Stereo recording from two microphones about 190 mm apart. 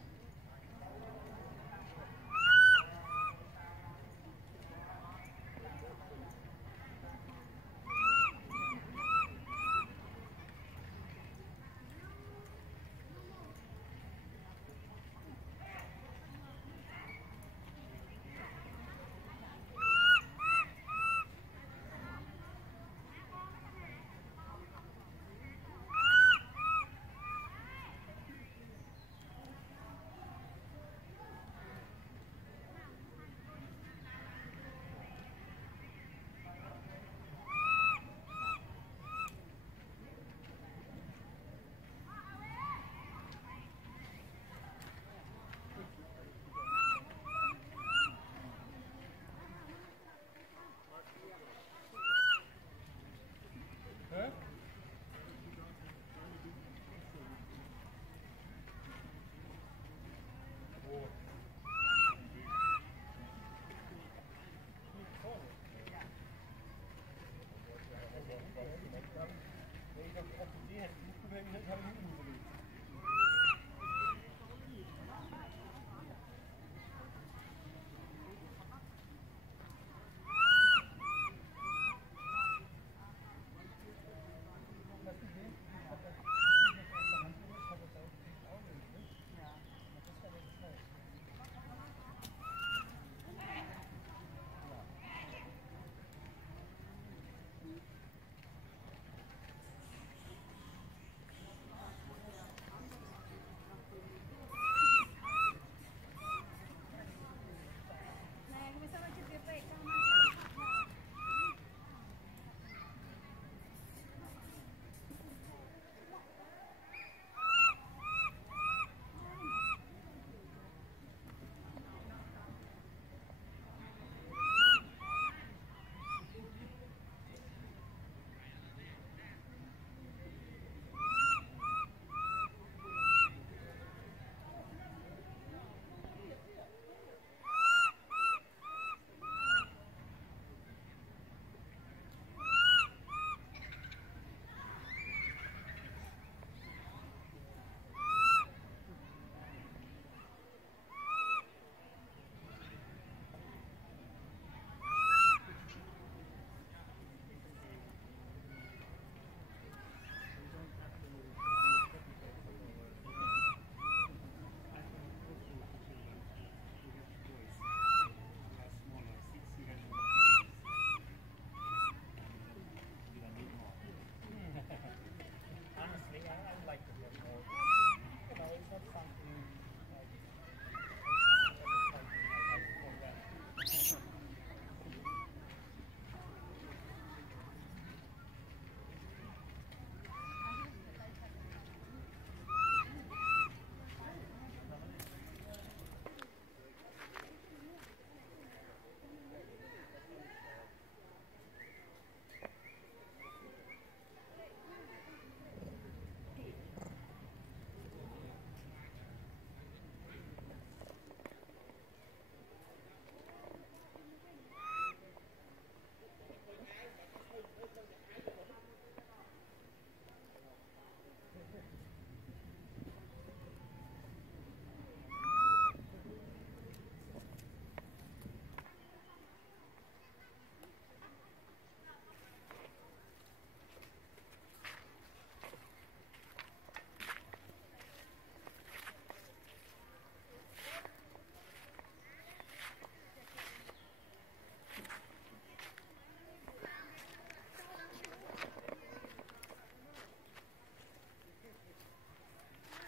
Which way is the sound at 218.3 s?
45° right (ahead or behind).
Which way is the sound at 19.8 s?
Centre (ahead or behind).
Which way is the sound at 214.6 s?
Centre (ahead or behind).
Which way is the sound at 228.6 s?
35° right (ahead or behind).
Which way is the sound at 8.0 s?
5° left (ahead or behind).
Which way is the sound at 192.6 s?
Centre (ahead or behind).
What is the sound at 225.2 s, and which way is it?
Owl, 5° left (ahead or behind).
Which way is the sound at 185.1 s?
Centre (ahead or behind).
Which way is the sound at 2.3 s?
Centre (ahead or behind).